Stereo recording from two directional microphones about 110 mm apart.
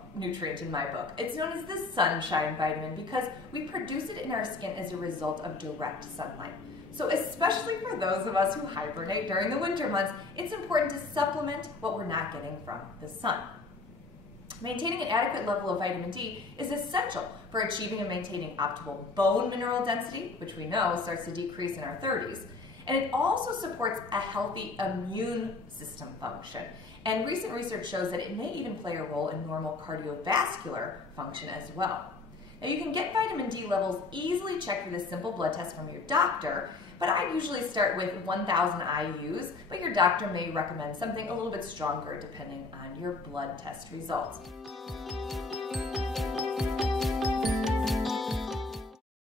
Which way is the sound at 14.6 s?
40° right (ahead or behind).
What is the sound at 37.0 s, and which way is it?
A woman's voice, 45° right (ahead or behind).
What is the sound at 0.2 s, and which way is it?
A woman's voice, 45° right (ahead or behind).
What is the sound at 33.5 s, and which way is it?
A woman's voice, 45° right (ahead or behind).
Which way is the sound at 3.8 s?
45° right (ahead or behind).